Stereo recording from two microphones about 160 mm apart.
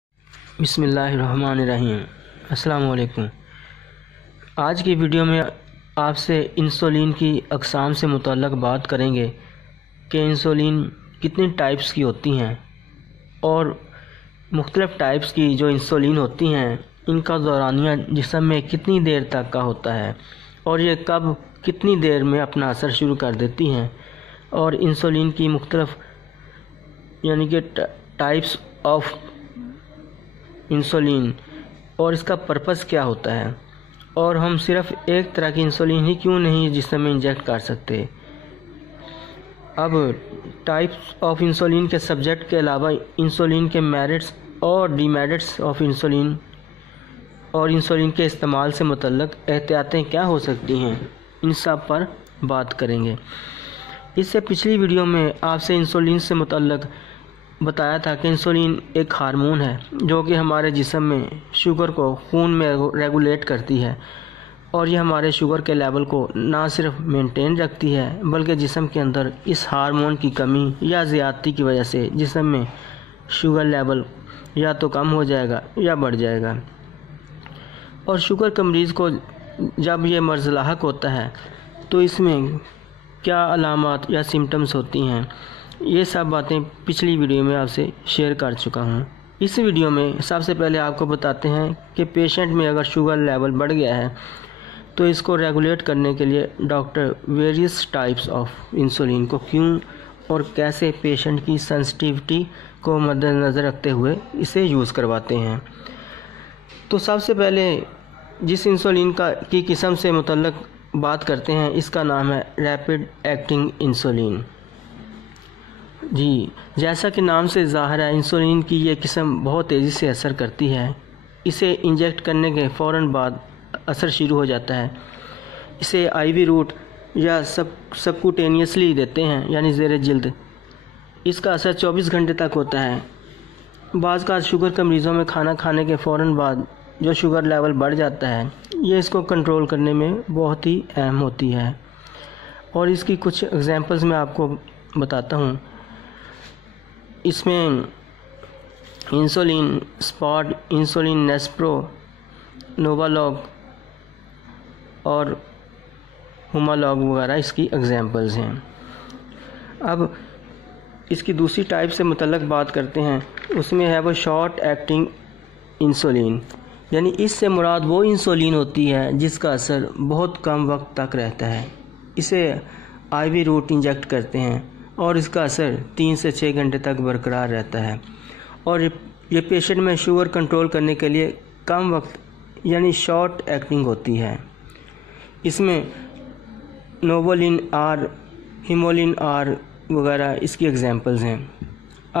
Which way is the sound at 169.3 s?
30° left (ahead or behind).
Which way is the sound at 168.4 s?
10° left (ahead or behind).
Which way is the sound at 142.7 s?
20° left (ahead or behind).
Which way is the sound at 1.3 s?
5° left (ahead or behind).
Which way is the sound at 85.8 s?
35° left (ahead or behind).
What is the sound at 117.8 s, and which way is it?
A man's voice, 20° left (ahead or behind).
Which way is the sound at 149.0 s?
25° left (ahead or behind).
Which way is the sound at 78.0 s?
30° left (ahead or behind).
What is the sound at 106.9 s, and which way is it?
Speech, 20° left (ahead or behind).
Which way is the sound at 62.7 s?
25° left (ahead or behind).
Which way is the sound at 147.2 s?
25° left (ahead or behind).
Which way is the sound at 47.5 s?
15° left (ahead or behind).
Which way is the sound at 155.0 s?
25° left (ahead or behind).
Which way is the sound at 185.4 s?
10° left (ahead or behind).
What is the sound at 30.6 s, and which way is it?
Speech, 10° left (ahead or behind).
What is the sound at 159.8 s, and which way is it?
Speech, 15° left (ahead or behind).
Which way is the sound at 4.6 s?
5° left (ahead or behind).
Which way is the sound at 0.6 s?
20° left (ahead or behind).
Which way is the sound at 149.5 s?
20° left (ahead or behind).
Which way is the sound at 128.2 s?
20° left (ahead or behind).